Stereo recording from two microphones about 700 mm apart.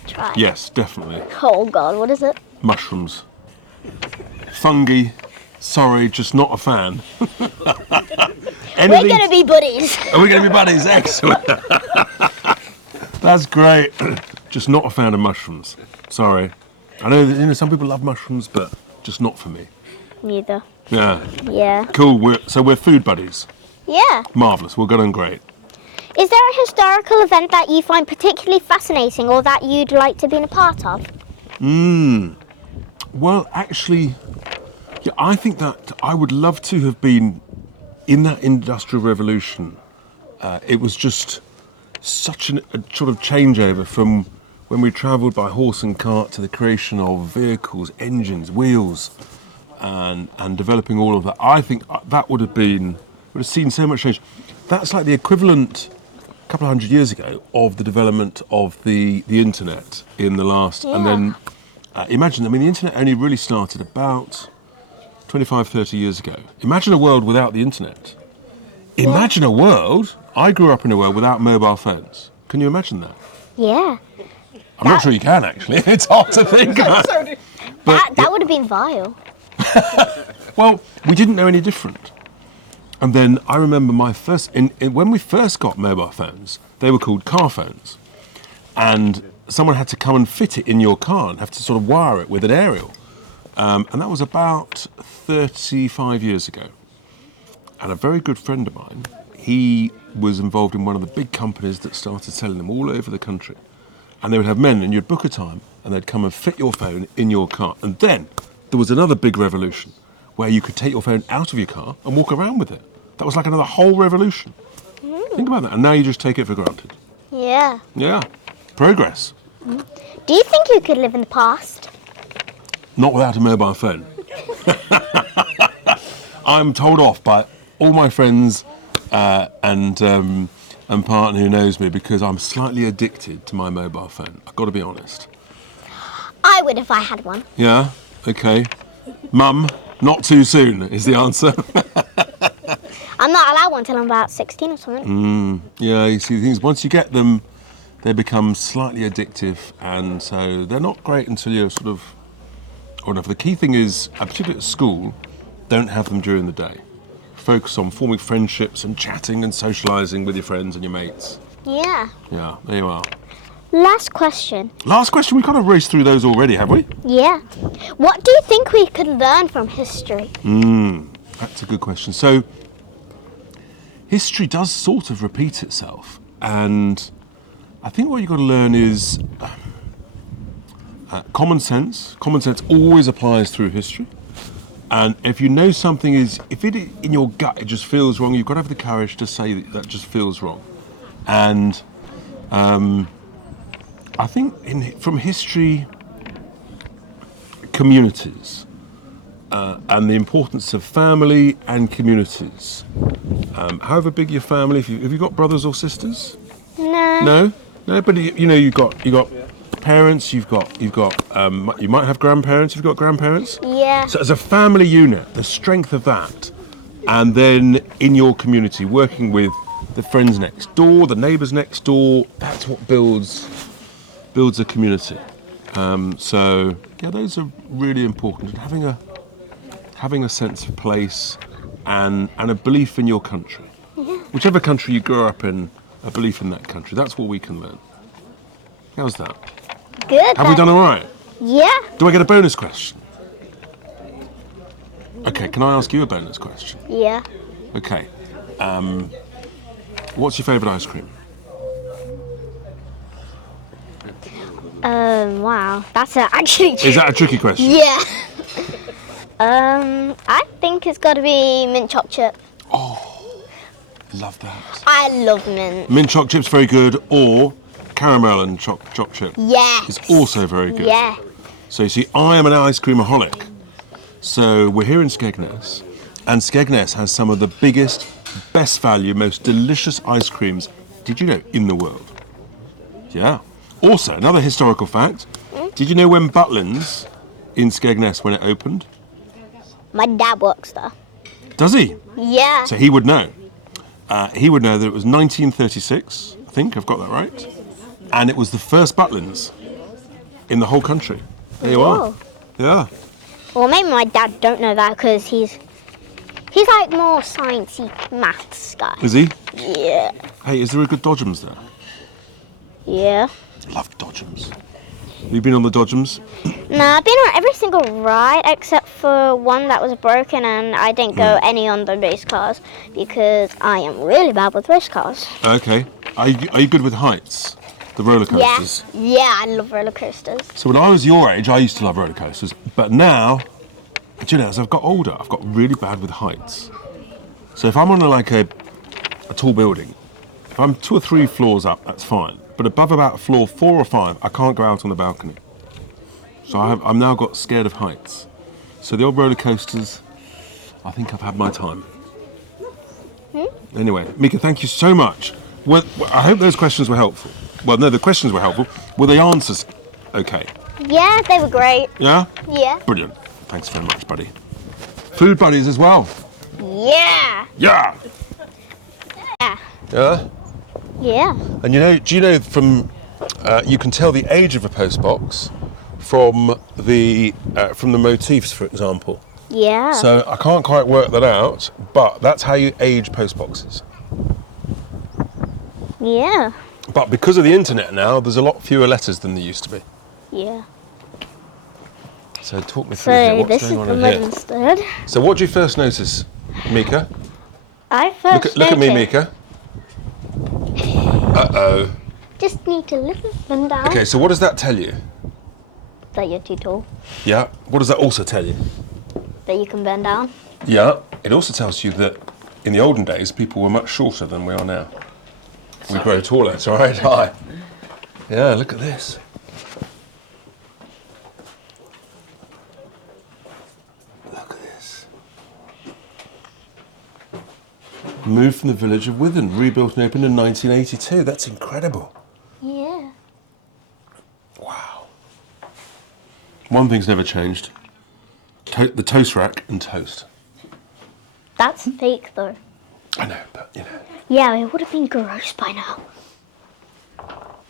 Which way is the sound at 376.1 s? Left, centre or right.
Right.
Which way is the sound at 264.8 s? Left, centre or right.
Left.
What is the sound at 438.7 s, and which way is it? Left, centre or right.
Speech, right.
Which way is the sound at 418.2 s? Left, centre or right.
Right.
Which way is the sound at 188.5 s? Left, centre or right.
Right.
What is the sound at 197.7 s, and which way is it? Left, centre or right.
Speech, right.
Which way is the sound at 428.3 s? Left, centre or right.
Right.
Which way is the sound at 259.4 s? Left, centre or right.
Left.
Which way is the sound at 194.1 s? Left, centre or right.
Right.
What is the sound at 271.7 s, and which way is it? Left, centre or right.
Speech, right.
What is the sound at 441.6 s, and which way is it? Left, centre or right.
A woman's voice, left.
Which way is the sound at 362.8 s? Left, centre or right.
Right.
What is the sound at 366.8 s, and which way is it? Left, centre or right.
Speech, left.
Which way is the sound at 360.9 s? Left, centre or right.
Left.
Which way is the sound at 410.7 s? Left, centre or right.
Right.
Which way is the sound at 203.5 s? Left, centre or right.
Right.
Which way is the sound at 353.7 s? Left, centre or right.
Right.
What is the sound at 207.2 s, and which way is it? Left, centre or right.
Speech, right.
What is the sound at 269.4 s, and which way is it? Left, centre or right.
A woman's voice, left.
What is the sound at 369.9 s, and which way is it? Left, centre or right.
Speech, right.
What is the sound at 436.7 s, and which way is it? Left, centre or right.
Speech, right.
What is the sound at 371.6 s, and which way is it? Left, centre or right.
Speech, right.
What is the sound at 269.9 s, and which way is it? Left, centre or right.
Speech, right.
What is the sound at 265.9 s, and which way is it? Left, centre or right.
Speech, right.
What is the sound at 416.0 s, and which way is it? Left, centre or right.
Speech, right.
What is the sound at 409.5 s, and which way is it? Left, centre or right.
A woman's voice, left.